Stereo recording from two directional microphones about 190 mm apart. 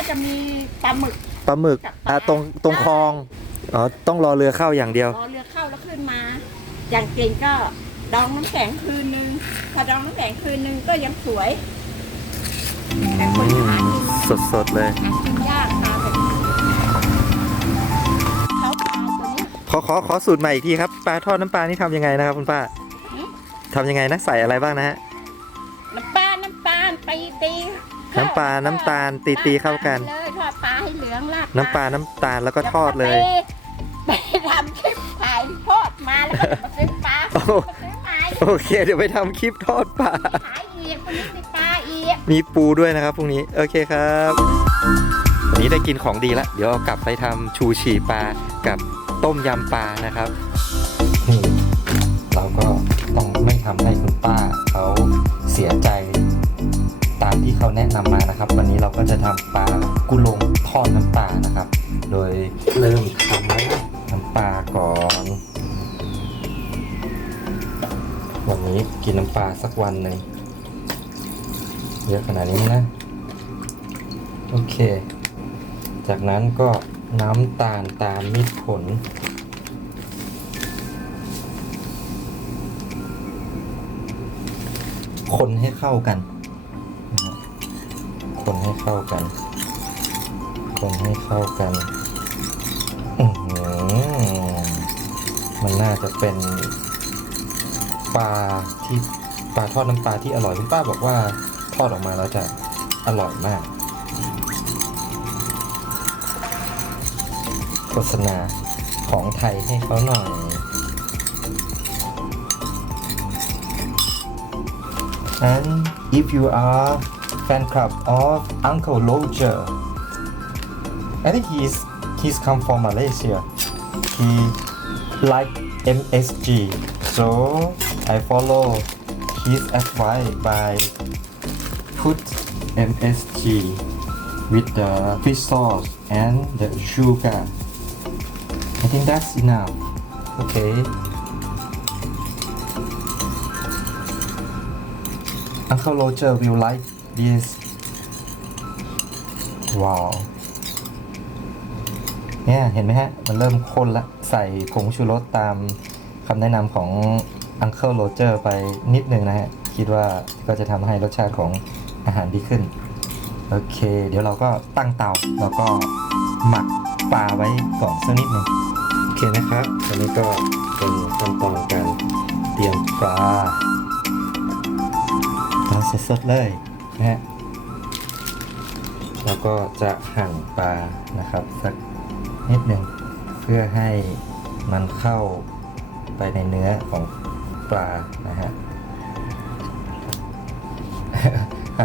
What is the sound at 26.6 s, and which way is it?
A child's voice, 25° right (ahead or behind).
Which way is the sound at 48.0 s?
5° right (ahead or behind).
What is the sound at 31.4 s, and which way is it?
Speech, 15° right (ahead or behind).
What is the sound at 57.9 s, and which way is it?
Speech, centre (ahead or behind).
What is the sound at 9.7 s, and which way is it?
A woman's voice, 35° right (ahead or behind).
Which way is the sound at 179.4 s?
35° right (ahead or behind).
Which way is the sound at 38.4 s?
5° right (ahead or behind).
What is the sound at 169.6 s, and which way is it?
Speech, centre (ahead or behind).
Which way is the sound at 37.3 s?
5° right (ahead or behind).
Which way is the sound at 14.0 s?
10° right (ahead or behind).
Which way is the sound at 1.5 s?
20° right (ahead or behind).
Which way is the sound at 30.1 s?
20° right (ahead or behind).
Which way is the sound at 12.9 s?
Centre (ahead or behind).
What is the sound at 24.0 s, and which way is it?
Speech, 5° right (ahead or behind).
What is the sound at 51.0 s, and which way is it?
Music, centre (ahead or behind).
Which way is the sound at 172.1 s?
Centre (ahead or behind).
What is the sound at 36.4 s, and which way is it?
Speech, centre (ahead or behind).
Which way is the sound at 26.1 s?
25° right (ahead or behind).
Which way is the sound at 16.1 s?
Centre (ahead or behind).